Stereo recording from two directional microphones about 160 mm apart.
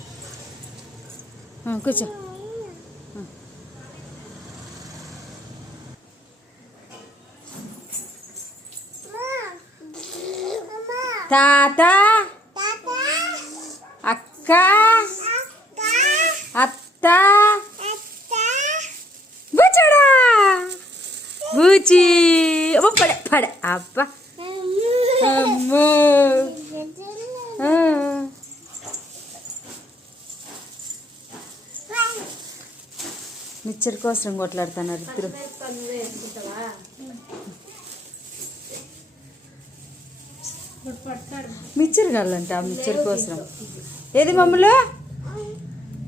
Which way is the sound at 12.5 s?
25° right (ahead or behind).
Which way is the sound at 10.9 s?
20° right (ahead or behind).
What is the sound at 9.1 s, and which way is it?
Babbling, 15° right (ahead or behind).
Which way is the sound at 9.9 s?
5° left (ahead or behind).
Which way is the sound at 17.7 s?
45° right (ahead or behind).